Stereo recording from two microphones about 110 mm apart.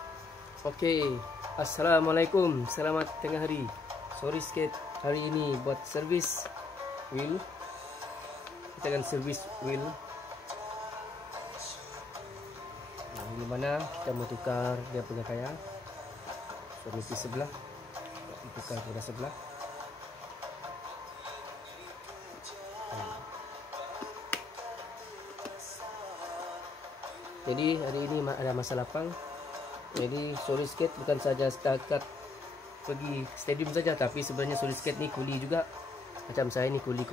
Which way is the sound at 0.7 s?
35° left (ahead or behind).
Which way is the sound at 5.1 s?
30° left (ahead or behind).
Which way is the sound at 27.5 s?
40° left (ahead or behind).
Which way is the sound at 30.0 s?
30° left (ahead or behind).